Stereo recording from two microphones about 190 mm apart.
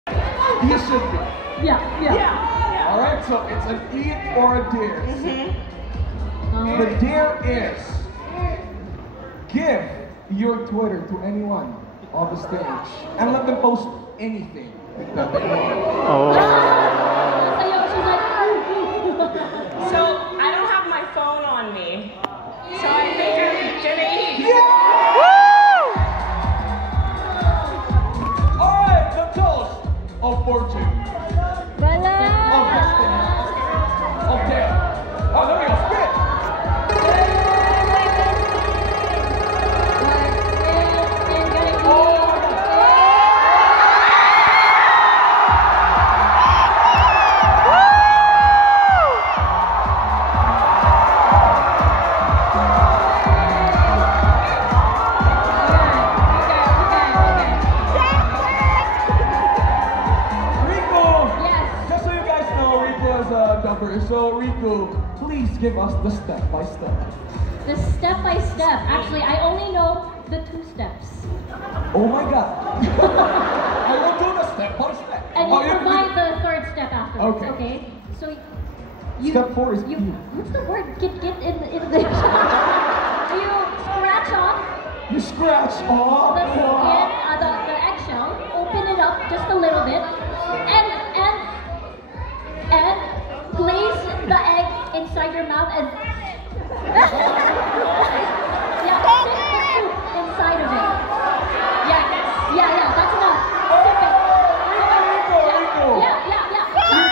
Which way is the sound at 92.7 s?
60° left (ahead or behind).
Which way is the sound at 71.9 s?
60° left (ahead or behind).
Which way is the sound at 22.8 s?
55° left (ahead or behind).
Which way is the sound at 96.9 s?
60° right (ahead or behind).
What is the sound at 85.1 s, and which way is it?
A woman's voice, 60° left (ahead or behind).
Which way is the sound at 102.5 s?
60° left (ahead or behind).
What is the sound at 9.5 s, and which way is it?
A woman's voice, 60° left (ahead or behind).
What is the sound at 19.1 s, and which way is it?
Chatter, 60° left (ahead or behind).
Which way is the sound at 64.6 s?
60° left (ahead or behind).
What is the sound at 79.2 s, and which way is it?
A woman's voice, 60° left (ahead or behind).